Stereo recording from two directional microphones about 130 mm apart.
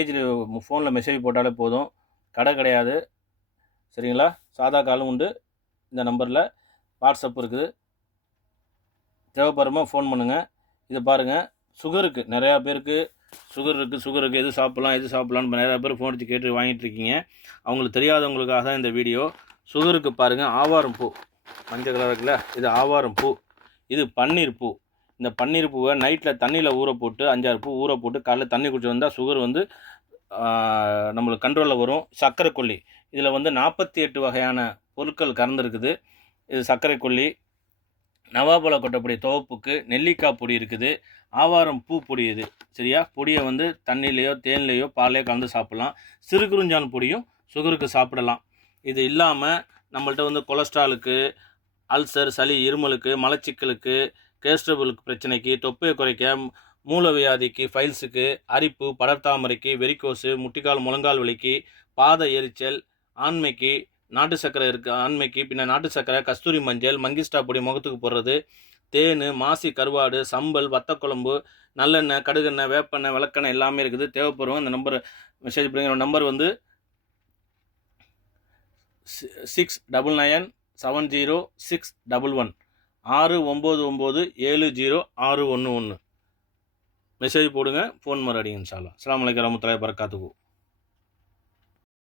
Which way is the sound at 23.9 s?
15° left (ahead or behind).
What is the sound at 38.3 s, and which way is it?
Speech, 35° left (ahead or behind).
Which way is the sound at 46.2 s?
20° left (ahead or behind).